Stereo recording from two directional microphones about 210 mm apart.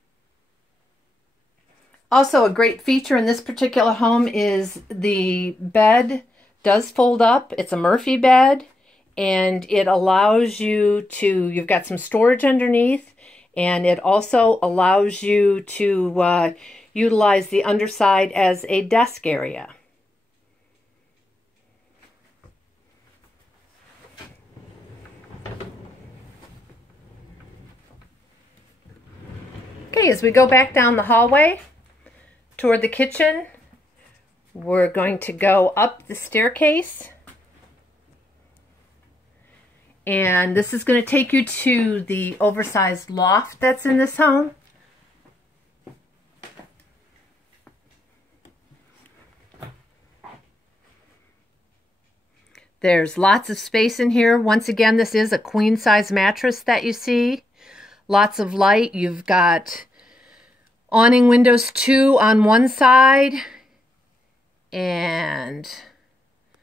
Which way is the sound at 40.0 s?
10° left (ahead or behind).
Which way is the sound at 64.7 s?
Centre (ahead or behind).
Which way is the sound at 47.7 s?
5° left (ahead or behind).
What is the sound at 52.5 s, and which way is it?
Speech, 5° left (ahead or behind).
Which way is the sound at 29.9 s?
15° left (ahead or behind).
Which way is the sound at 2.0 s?
Centre (ahead or behind).